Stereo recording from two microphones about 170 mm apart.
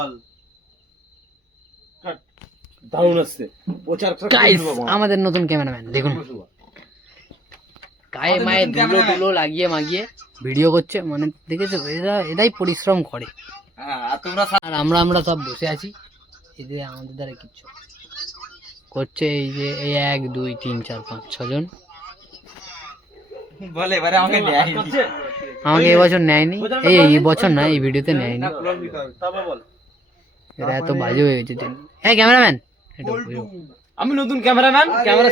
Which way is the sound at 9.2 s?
15° left (ahead or behind).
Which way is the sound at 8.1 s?
5° left (ahead or behind).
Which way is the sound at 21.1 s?
5° right (ahead or behind).